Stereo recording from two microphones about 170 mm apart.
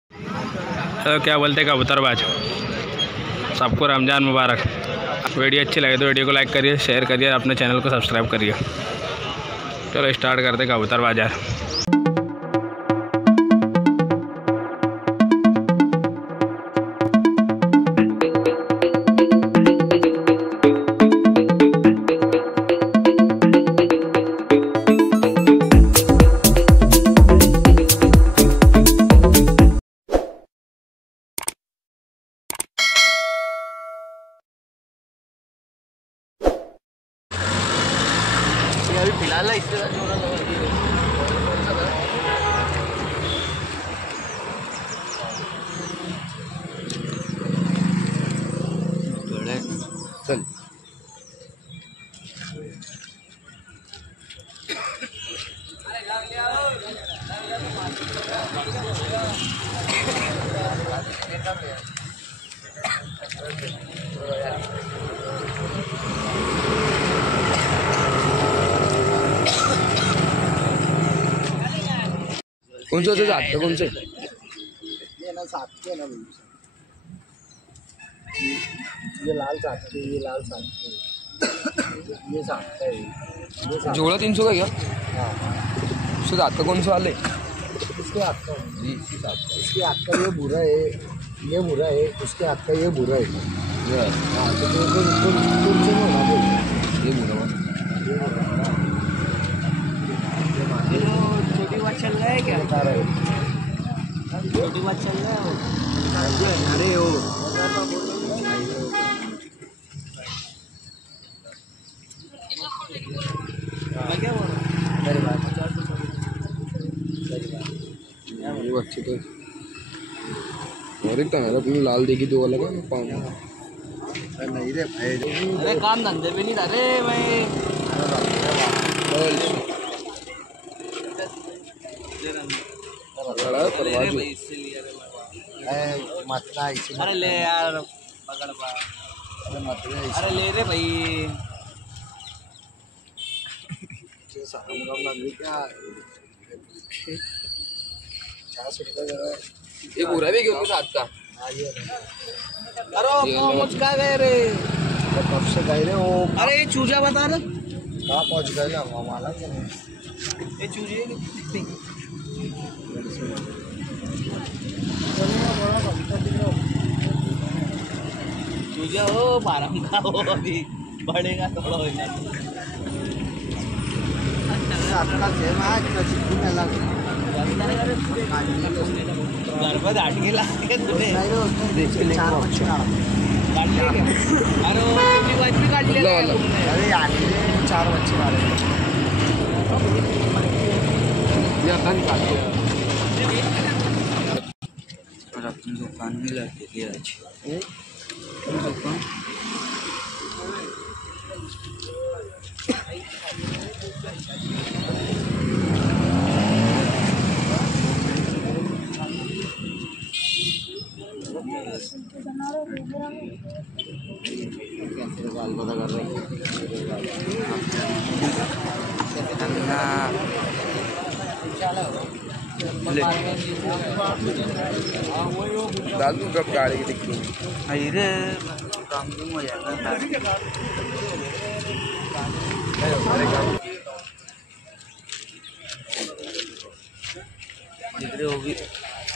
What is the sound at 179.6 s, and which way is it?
Speech, 35° right (ahead or behind).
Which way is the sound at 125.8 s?
25° right (ahead or behind).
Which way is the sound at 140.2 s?
35° right (ahead or behind).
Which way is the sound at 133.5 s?
45° right (ahead or behind).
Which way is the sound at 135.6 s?
20° right (ahead or behind).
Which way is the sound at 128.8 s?
Centre (ahead or behind).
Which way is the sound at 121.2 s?
60° right (ahead or behind).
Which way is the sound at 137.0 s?
35° right (ahead or behind).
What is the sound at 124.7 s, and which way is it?
Speech, 5° left (ahead or behind).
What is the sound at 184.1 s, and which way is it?
Speech, 45° right (ahead or behind).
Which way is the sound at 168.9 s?
40° right (ahead or behind).